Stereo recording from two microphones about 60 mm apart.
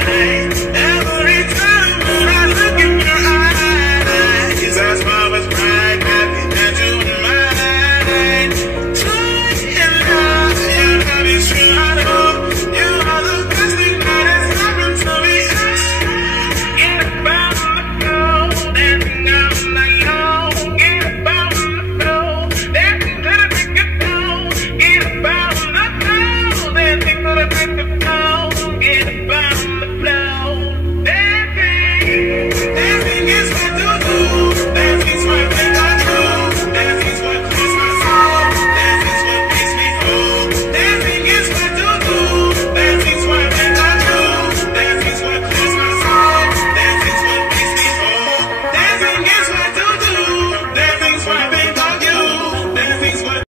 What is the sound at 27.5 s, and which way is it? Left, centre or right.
Music, right.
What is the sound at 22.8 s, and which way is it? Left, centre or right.
Music, left.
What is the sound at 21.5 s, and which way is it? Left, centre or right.
Music, right.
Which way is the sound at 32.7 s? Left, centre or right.
Left.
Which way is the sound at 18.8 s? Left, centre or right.
Left.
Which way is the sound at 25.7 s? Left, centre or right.
Left.